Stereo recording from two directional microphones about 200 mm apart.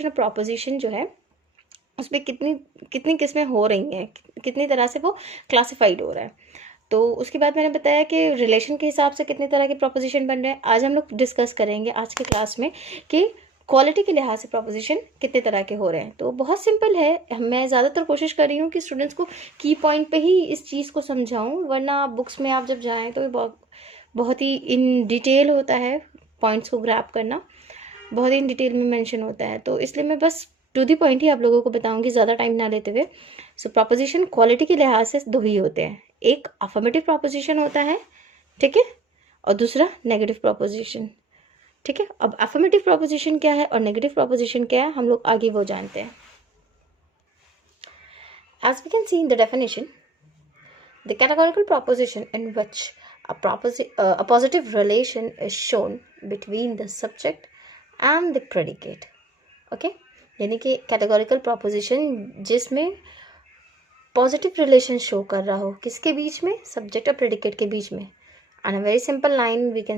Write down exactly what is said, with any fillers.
प्रॉपोजिशन जो है उसमें कितनी कितनी किस्में हो रही हैं, कितनी तरह से वो क्लासिफाइड हो रहा है। तो उसके बाद मैंने बताया कि रिलेशन के हिसाब से कितने तरह के प्रॉपोजिशन बन रहे हैं। आज हम लोग डिस्कस करेंगे आज के क्लास में कि क्वालिटी के लिहाज से प्रॉपोजिशन कितने तरह के हो रहे हैं। तो बहुत सिंपल है, मैं ज़्यादातर कोशिश कर रही हूँ कि स्टूडेंट्स को की पॉइंट पे ही इस चीज़ को समझाऊँ, वरना बुक्स में आप जब जाएँ तो बहुत बहुत ही इन डिटेल होता है, पॉइंट्स को ग्रैब करना बहुत ही इन डिटेल में मेंशन होता है। तो इसलिए मैं बस टू दी पॉइंट ही आप लोगों को बताऊंगी, ज़्यादा टाइम ना लेते हुए। सो प्रॉपोजिशन क्वालिटी के लिहाज से दो ही होते हैं, एक अफर्मेटिव प्रॉपोजिशन होता है, ठीक है, और दूसरा नेगेटिव प्रॉपोजिशन, ठीक है। अब अफर्मेटिव प्रॉपोजिशन क्या है और नेगेटिव प्रॉपोजिशन क्या है, हम लोग आगे वो जानते हैं। As we can see in the definition, the categorical प्रॉपोजिशन in which a proposi- uh, a positive relation is shown between the subject and the predicate, okay, यानी कि कैटेगोरिकल प्रॉपोजिशन जिसमें पॉजिटिव रिलेशन शो कर रहा हो, किसके बीच में, सब्जेक्ट और predicate के बीच में। On a very simple line we can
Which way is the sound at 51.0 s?
25° right (ahead or behind).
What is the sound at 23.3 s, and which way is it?
A woman's voice, 30° right (ahead or behind).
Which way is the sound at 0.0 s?
35° right (ahead or behind).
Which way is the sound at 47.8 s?
30° right (ahead or behind).